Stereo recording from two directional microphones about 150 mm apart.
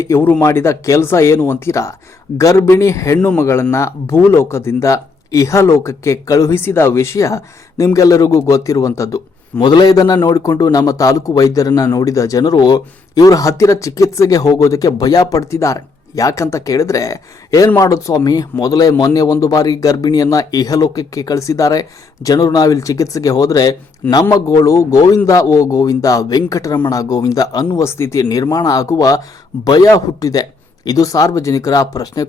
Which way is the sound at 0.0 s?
15° left (ahead or behind).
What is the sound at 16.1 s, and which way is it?
Speech, 20° left (ahead or behind).